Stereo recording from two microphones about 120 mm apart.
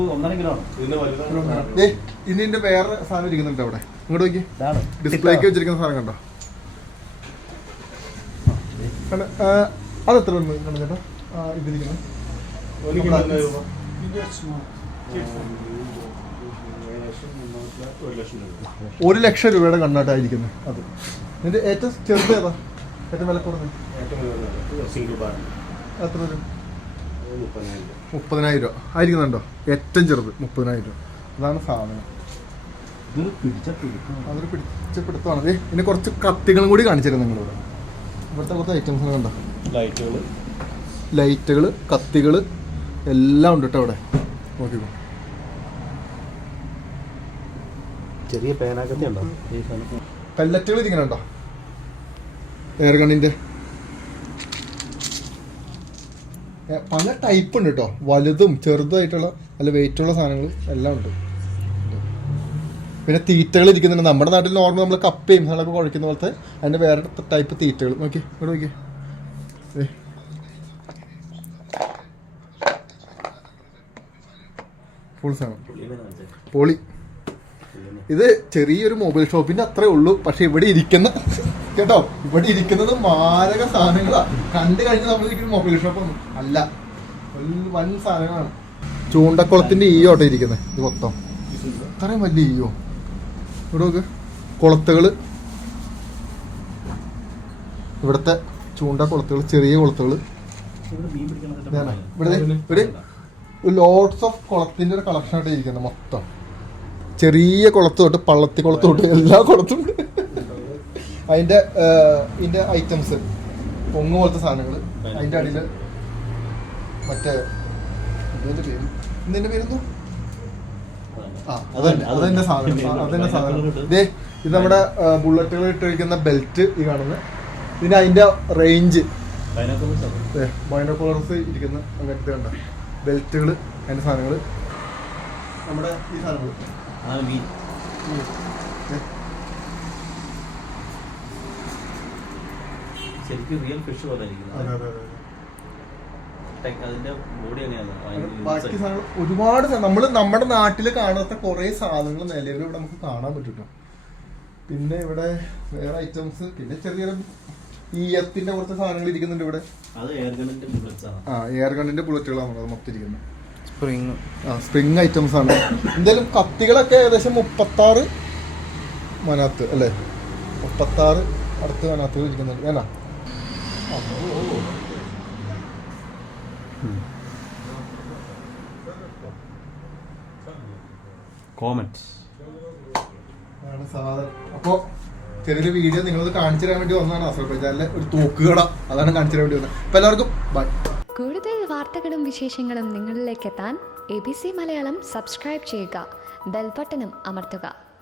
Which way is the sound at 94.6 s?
25° right (ahead or behind).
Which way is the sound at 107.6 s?
30° right (ahead or behind).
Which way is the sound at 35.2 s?
15° left (ahead or behind).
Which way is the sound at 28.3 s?
5° left (ahead or behind).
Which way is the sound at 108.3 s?
45° right (ahead or behind).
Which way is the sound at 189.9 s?
45° right (ahead or behind).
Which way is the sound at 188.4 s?
30° right (ahead or behind).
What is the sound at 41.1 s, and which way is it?
Speech, 5° right (ahead or behind).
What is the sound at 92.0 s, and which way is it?
Speech, 30° right (ahead or behind).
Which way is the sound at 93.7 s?
15° right (ahead or behind).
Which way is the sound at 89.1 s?
20° right (ahead or behind).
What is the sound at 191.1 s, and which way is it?
A woman's voice, centre (ahead or behind).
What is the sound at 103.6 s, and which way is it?
Speech, 40° right (ahead or behind).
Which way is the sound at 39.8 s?
60° right (ahead or behind).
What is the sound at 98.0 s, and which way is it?
Speech, 35° right (ahead or behind).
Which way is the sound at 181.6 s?
15° left (ahead or behind).